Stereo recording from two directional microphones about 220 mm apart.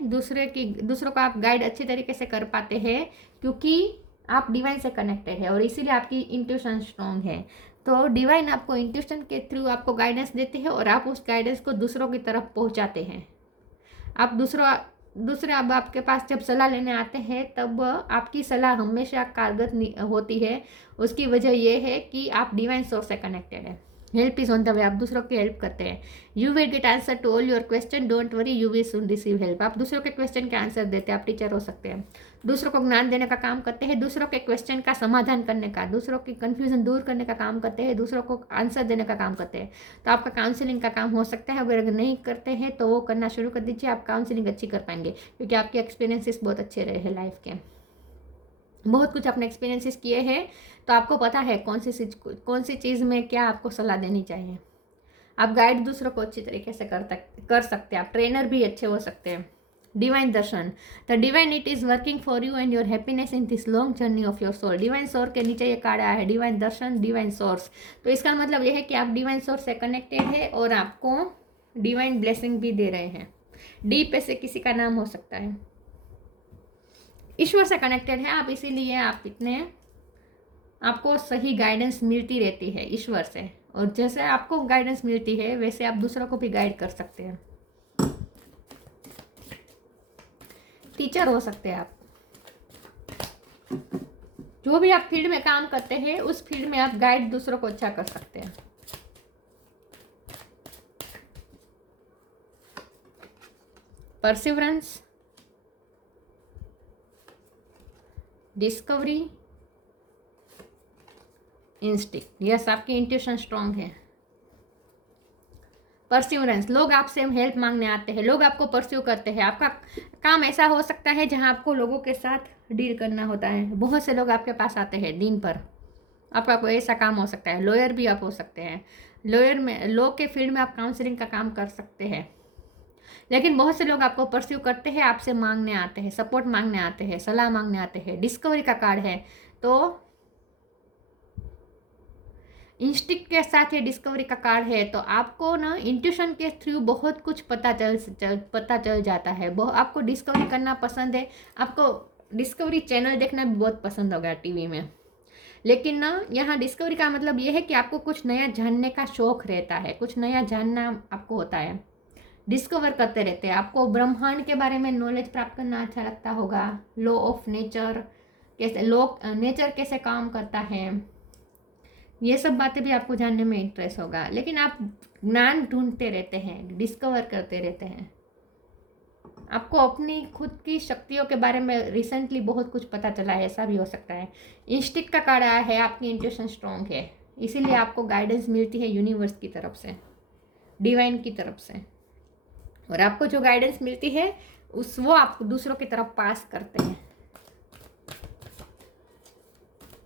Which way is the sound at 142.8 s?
50° right (ahead or behind).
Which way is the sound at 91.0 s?
50° right (ahead or behind).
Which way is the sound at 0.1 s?
50° right (ahead or behind).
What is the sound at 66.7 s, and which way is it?
Speech, 50° right (ahead or behind).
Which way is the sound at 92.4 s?
25° right (ahead or behind).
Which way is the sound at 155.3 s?
45° right (ahead or behind).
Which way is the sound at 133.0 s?
50° right (ahead or behind).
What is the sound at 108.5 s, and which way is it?
A woman's voice, 50° right (ahead or behind).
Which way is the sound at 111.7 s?
55° right (ahead or behind).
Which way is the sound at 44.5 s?
50° right (ahead or behind).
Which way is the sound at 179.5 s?
50° right (ahead or behind).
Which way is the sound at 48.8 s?
50° right (ahead or behind).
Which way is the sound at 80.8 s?
50° right (ahead or behind).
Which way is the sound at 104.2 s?
50° right (ahead or behind).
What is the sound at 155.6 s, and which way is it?
A woman's voice, 45° right (ahead or behind).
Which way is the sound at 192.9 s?
45° right (ahead or behind).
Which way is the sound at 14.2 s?
50° right (ahead or behind).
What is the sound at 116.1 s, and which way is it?
A woman's voice, 50° right (ahead or behind).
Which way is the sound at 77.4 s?
45° right (ahead or behind).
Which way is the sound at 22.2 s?
50° right (ahead or behind).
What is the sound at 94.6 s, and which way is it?
A woman's voice, 55° right (ahead or behind).